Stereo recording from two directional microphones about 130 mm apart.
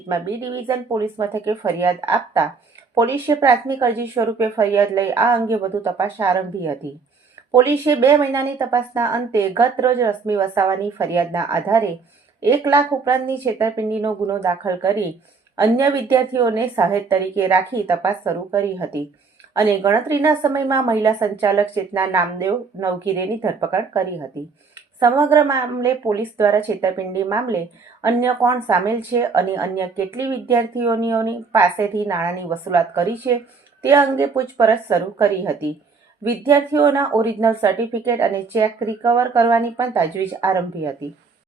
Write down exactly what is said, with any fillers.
B division police મથકે ફરિયાદ આપતા પોલીસે પ્રાથમિક અરજી સ્વરૂપે ફરિયાદ લઈ આ અંગે વધુ તપાસ આરંભી હતી. પોલીસે બે મહિનાની તપાસના અંતે ગત રોજ રશ્મિ વસાવાની ફરિયાદના આધારે એક લાખ ઉપરાંતની છેતરપિંડીનો ગુનો દાખલ કરી અન્ય વિદ્યાર્થીઓને સાહેબ તરીકે રાખી તપાસ શરૂ કરી હતી અને ગણતરીના સમયમાં મહિલા સંચાલક ચેતના નામદેવ નવગીરેની ધરપકડ કરી હતી. સમગ્ર મામલે પોલીસ દ્વારા છેતરપિંડી મામલે અન્ય કોણ સામેલ છે અને અન્ય કેટલી વિદ્યાર્થીઓની પાસેથી નાણાંની વસૂલાત કરી છે તે અંગે પૂછપરછ શરૂ કરી હતી. વિદ્યાર્થીઓના ઓરિજિનલ સર્ટિફિકેટ અને ચેક રિકવર કરવાની પણ તજવીજ આરંભી હતી.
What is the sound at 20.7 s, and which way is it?
Speech, 20° right (ahead or behind).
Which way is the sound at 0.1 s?
20° right (ahead or behind).